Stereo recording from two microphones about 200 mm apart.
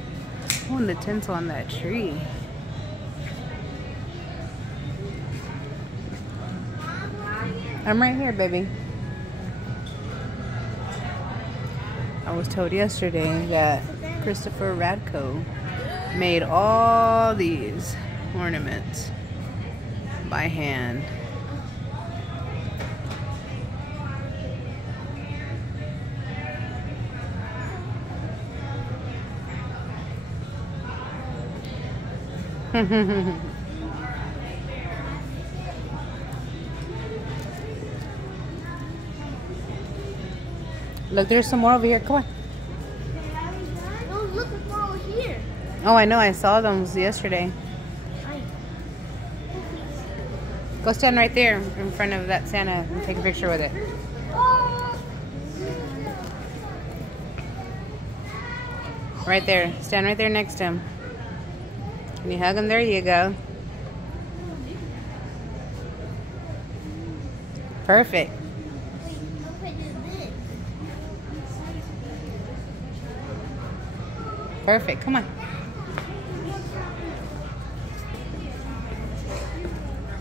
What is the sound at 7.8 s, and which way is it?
Speech, 20° right (ahead or behind).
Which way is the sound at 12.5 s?
10° right (ahead or behind).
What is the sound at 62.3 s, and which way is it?
Speech, 5° right (ahead or behind).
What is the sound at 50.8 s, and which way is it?
A woman's voice, 20° right (ahead or behind).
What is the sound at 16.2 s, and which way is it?
Music, 5° right (ahead or behind).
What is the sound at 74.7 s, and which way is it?
A woman's voice, 30° right (ahead or behind).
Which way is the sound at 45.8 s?
15° right (ahead or behind).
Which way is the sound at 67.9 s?
15° right (ahead or behind).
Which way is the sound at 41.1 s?
20° right (ahead or behind).